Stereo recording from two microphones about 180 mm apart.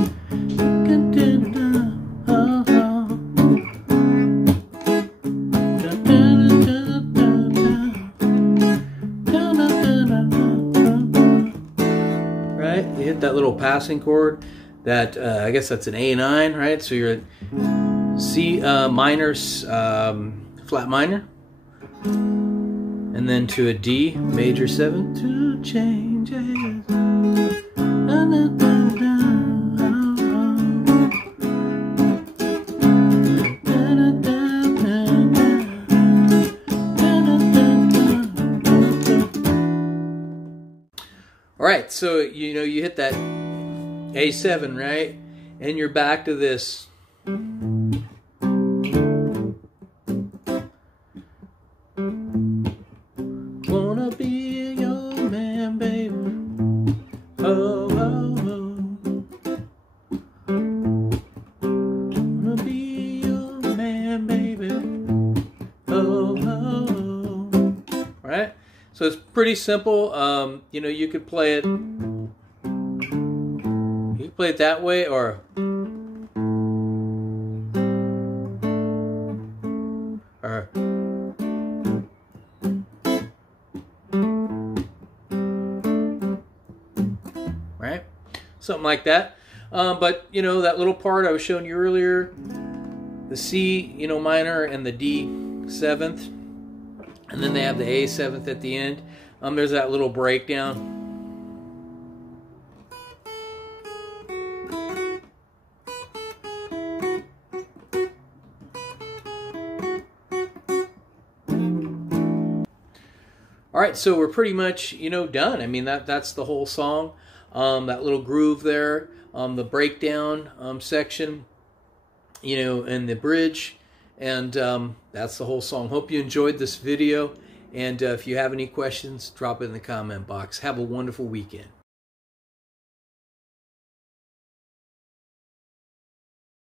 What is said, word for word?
Right, you hit that little passing chord. That uh, I guess that's an A nine, right? So you're at C uh, minor, um, flat minor, and then to a D major seven. Two changes. All right, so you know you hit that A seven, right? And you're back to this. Wanna be your man, baby. Oh, oh, oh. Wanna be your man, baby. Oh, oh, oh. Right? So it's pretty simple. Um, you know, you could play it. Play it that way, or or right, something like that. Um, but you know that little part I was showing you earlier, the C, you know, minor and the D seventh, and then they have the A seventh at the end. Um, there's that little breakdown. All right, so we're pretty much, you know, done. I mean, that that's the whole song. Um, that little groove there, um, the breakdown um, section, you know, and the bridge, and um, that's the whole song. Hope you enjoyed this video, and uh, if you have any questions, drop it in the comment box. Have a wonderful weekend.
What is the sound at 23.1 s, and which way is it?
Speech, centre (ahead or behind).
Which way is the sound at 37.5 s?
25° right (ahead or behind).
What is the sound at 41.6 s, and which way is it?
Speech, centre (ahead or behind).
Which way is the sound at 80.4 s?
5° left (ahead or behind).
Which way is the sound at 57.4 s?
Centre (ahead or behind).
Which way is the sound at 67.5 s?
15° right (ahead or behind).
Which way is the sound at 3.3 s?
20° right (ahead or behind).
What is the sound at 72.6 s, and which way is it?
Music, 25° right (ahead or behind).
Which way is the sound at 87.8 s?
Centre (ahead or behind).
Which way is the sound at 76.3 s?
20° right (ahead or behind).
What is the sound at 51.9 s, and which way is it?
Music, 20° right (ahead or behind).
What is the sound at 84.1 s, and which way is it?
Music, 25° right (ahead or behind).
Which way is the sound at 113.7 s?
Centre (ahead or behind).